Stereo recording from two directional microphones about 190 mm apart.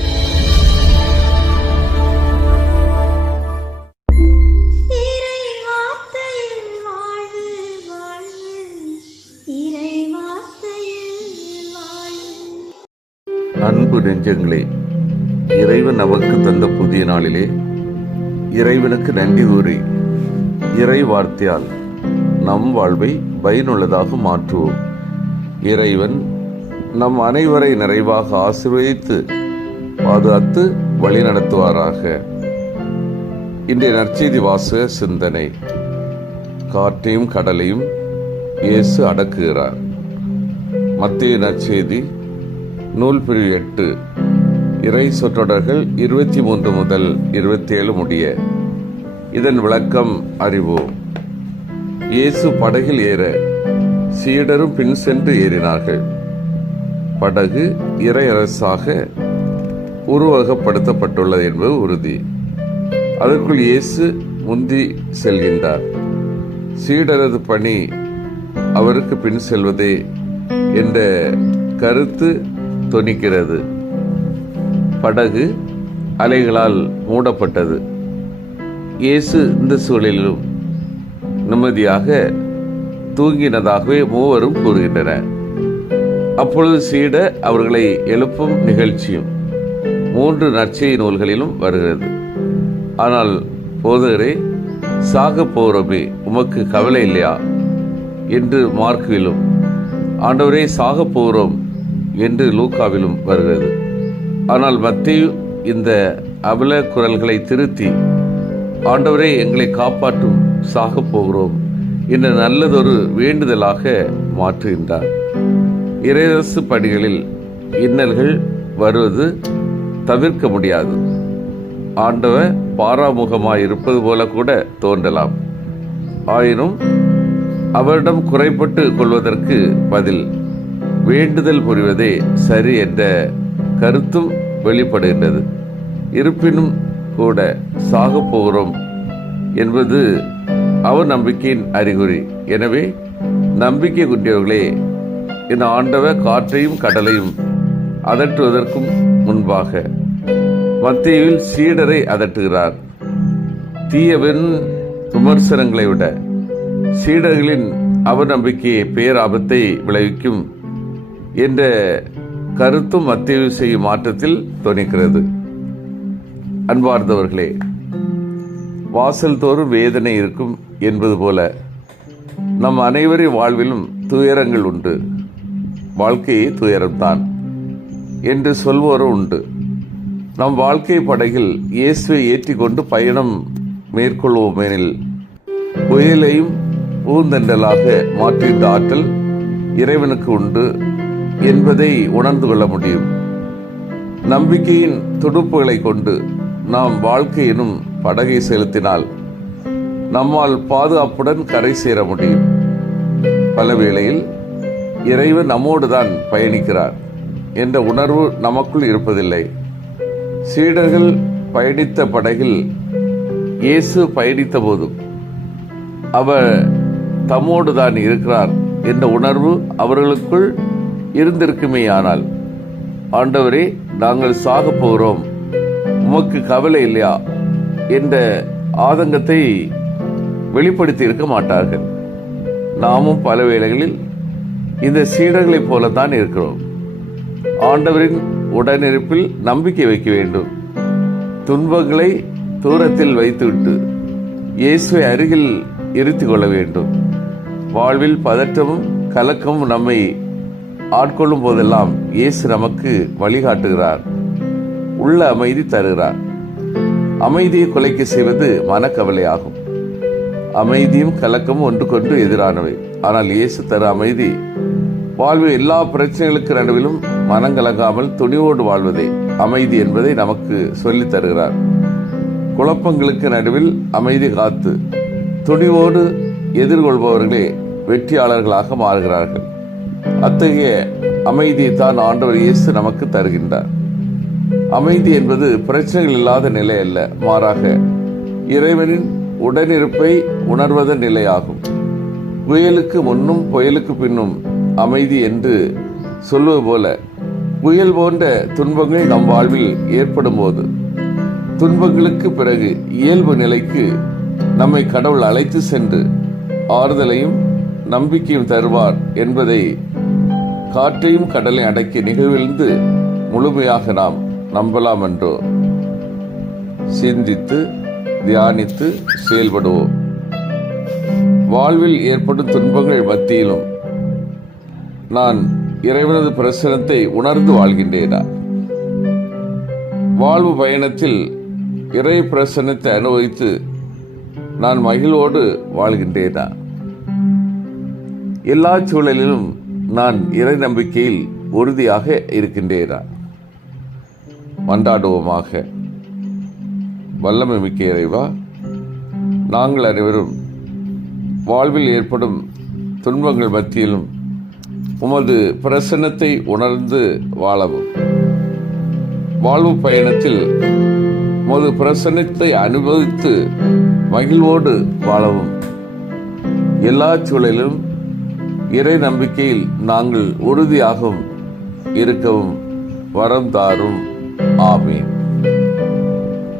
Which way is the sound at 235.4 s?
10° right (ahead or behind).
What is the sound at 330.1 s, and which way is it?
Speech, 25° right (ahead or behind).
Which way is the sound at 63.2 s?
15° right (ahead or behind).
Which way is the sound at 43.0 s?
25° right (ahead or behind).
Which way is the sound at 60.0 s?
15° right (ahead or behind).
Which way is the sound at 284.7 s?
20° right (ahead or behind).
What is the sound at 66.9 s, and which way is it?
Speech, 15° right (ahead or behind).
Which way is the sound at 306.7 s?
25° right (ahead or behind).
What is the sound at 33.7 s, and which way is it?
Speech, 20° right (ahead or behind).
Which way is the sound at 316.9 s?
20° right (ahead or behind).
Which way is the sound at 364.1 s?
25° right (ahead or behind).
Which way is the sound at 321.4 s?
25° right (ahead or behind).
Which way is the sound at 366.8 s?
15° right (ahead or behind).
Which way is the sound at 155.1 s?
10° right (ahead or behind).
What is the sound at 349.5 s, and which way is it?
Speech, 25° right (ahead or behind).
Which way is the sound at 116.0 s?
10° right (ahead or behind).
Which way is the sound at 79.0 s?
5° right (ahead or behind).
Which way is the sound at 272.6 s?
15° right (ahead or behind).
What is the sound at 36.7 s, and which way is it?
Speech, 20° right (ahead or behind).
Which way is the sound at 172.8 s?
15° right (ahead or behind).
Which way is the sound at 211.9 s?
15° right (ahead or behind).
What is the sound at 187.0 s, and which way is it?
Speech, 15° right (ahead or behind).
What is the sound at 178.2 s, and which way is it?
Speech, 15° right (ahead or behind).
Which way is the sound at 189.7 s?
15° right (ahead or behind).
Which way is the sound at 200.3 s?
15° right (ahead or behind).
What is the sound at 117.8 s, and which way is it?
Speech, 10° right (ahead or behind).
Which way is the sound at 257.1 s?
15° right (ahead or behind).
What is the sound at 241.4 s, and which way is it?
Speech, 10° right (ahead or behind).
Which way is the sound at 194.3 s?
15° right (ahead or behind).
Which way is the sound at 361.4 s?
25° right (ahead or behind).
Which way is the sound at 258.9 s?
15° right (ahead or behind).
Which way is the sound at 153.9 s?
10° right (ahead or behind).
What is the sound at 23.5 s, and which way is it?
Speech, 15° right (ahead or behind).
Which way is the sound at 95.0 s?
5° right (ahead or behind).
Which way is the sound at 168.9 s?
15° right (ahead or behind).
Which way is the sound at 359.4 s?
25° right (ahead or behind).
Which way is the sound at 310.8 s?
25° right (ahead or behind).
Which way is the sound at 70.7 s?
15° right (ahead or behind).